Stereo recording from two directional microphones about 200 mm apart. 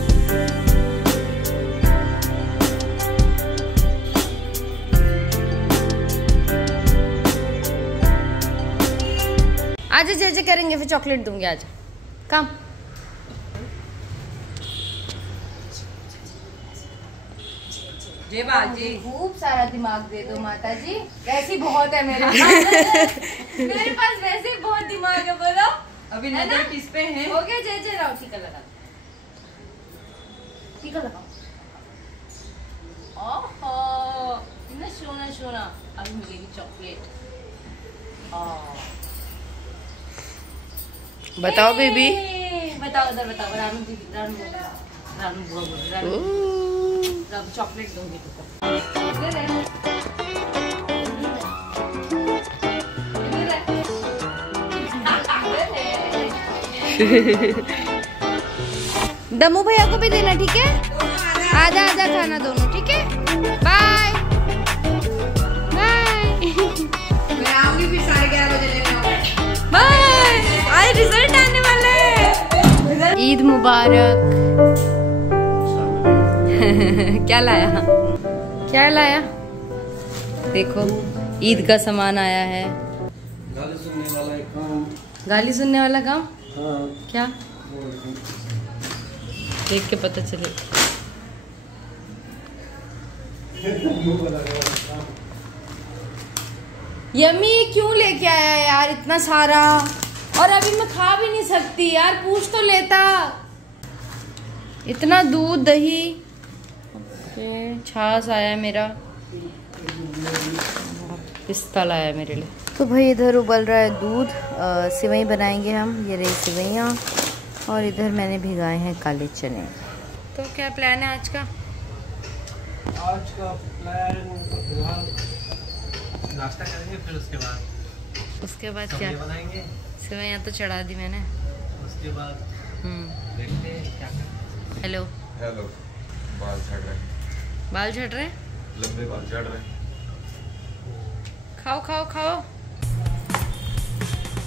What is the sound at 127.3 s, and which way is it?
Speech, 5° right (ahead or behind).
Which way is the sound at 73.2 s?
Centre (ahead or behind).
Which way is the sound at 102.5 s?
20° right (ahead or behind).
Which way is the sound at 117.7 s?
10° left (ahead or behind).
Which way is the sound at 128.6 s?
5° right (ahead or behind).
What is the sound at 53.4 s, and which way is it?
Music, centre (ahead or behind).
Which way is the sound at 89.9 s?
30° right (ahead or behind).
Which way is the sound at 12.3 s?
15° right (ahead or behind).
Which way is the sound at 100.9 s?
30° right (ahead or behind).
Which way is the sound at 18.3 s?
60° right (ahead or behind).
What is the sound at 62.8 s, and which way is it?
Music, centre (ahead or behind).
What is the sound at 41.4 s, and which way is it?
A woman's voice, 5° right (ahead or behind).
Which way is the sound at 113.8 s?
15° left (ahead or behind).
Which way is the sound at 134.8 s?
Centre (ahead or behind).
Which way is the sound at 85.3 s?
15° right (ahead or behind).